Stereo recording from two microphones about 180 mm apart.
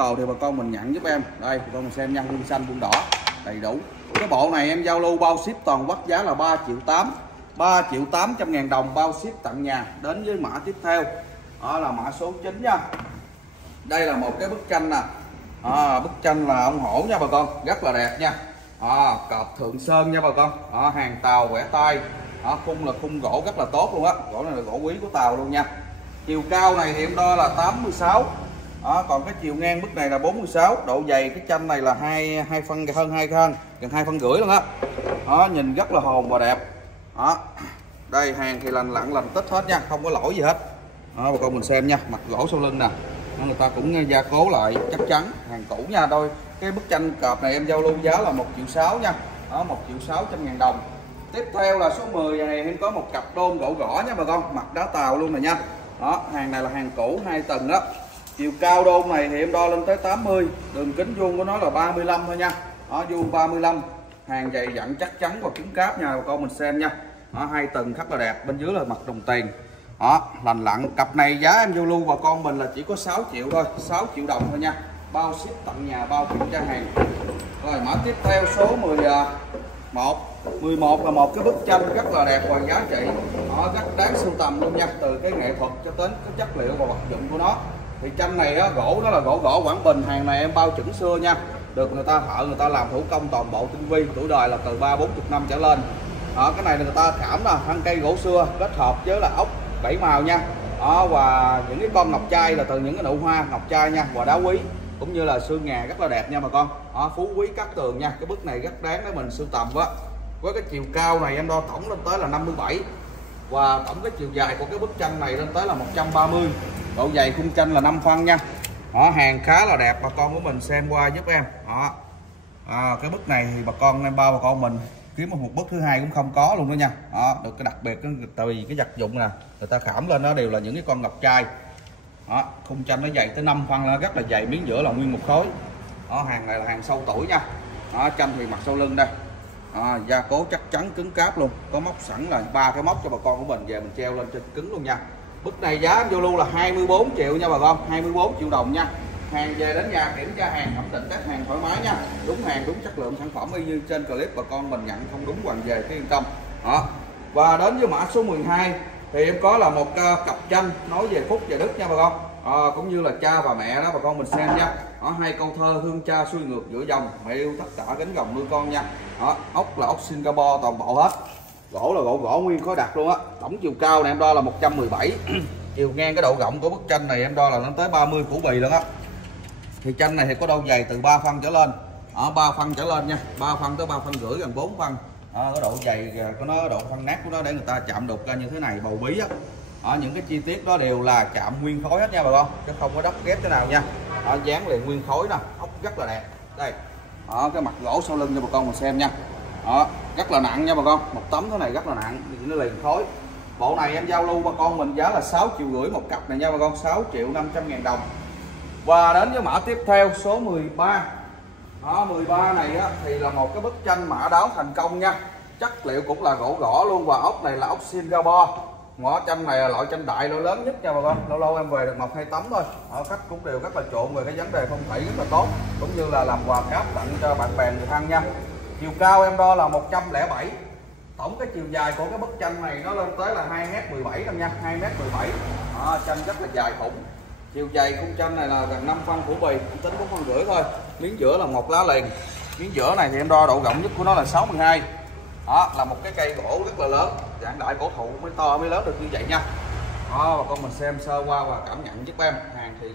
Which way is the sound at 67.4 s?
5° right (ahead or behind).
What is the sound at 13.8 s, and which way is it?
A man's voice, 20° right (ahead or behind).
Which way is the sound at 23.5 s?
35° right (ahead or behind).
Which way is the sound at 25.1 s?
5° right (ahead or behind).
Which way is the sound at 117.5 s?
40° right (ahead or behind).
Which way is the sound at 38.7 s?
25° right (ahead or behind).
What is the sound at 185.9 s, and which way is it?
Speech, 45° right (ahead or behind).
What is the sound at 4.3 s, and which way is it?
A man's voice, 15° right (ahead or behind).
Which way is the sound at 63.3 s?
20° right (ahead or behind).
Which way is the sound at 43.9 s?
40° right (ahead or behind).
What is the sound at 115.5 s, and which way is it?
Speech, 35° right (ahead or behind).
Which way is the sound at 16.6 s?
Centre (ahead or behind).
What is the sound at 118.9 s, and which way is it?
Speech, 65° right (ahead or behind).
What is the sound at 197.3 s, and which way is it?
A man's voice, 20° right (ahead or behind).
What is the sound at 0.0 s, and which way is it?
A man's voice, 20° right (ahead or behind).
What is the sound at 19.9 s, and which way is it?
A man's voice, 55° right (ahead or behind).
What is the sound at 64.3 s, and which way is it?
Speech, 5° right (ahead or behind).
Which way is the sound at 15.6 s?
15° right (ahead or behind).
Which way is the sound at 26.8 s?
5° right (ahead or behind).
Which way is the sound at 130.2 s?
35° right (ahead or behind).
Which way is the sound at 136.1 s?
45° right (ahead or behind).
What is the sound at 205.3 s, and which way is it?
A man's voice, 35° right (ahead or behind).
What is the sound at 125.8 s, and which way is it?
A man's voice, 45° right (ahead or behind).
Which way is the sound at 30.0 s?
15° right (ahead or behind).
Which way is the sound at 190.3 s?
50° right (ahead or behind).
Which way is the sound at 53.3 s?
5° right (ahead or behind).